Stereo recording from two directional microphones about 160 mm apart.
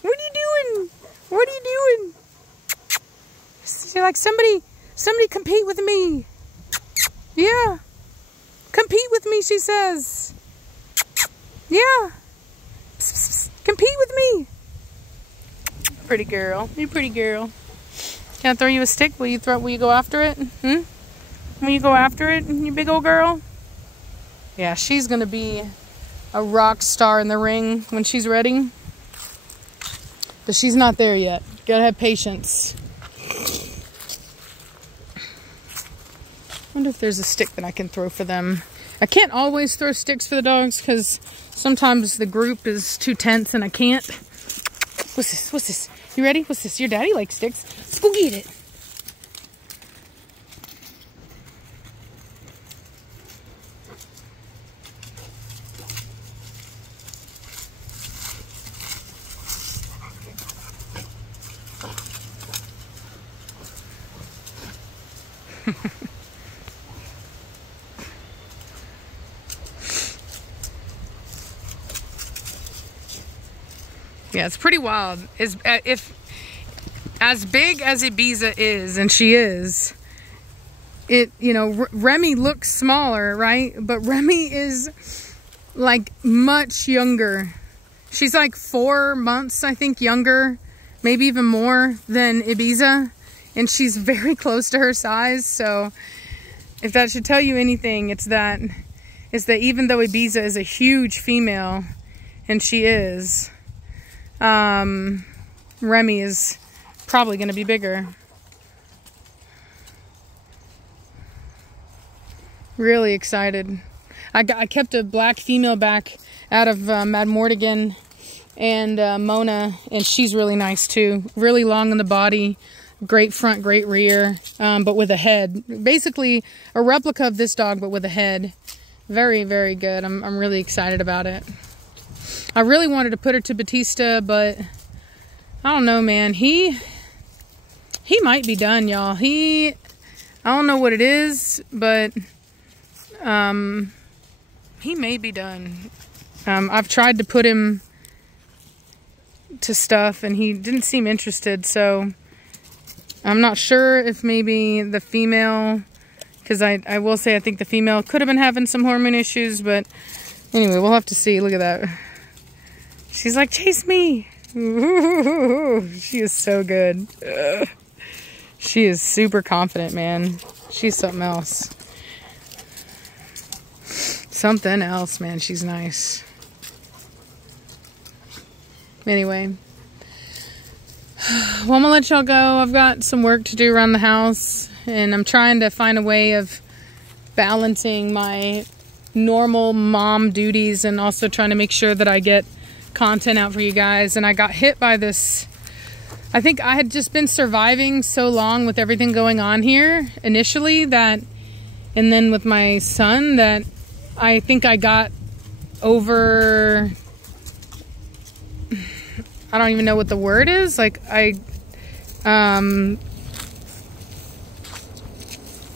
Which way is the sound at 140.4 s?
15° right (ahead or behind).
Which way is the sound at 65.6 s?
5° right (ahead or behind).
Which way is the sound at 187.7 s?
40° right (ahead or behind).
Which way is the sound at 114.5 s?
50° right (ahead or behind).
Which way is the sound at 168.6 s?
10° right (ahead or behind).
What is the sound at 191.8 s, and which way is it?
Speech, 40° right (ahead or behind).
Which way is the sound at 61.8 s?
5° right (ahead or behind).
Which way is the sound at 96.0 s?
20° right (ahead or behind).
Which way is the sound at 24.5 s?
15° right (ahead or behind).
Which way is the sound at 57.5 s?
5° right (ahead or behind).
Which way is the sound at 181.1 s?
30° right (ahead or behind).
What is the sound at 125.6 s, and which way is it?
Speech, 25° right (ahead or behind).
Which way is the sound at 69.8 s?
10° right (ahead or behind).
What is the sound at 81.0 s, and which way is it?
Speech, 20° right (ahead or behind).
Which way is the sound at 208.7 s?
30° right (ahead or behind).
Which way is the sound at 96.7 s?
15° right (ahead or behind).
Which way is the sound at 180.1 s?
30° right (ahead or behind).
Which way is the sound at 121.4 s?
35° right (ahead or behind).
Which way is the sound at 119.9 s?
35° right (ahead or behind).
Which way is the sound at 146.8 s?
25° right (ahead or behind).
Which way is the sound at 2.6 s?
10° right (ahead or behind).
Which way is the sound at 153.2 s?
25° right (ahead or behind).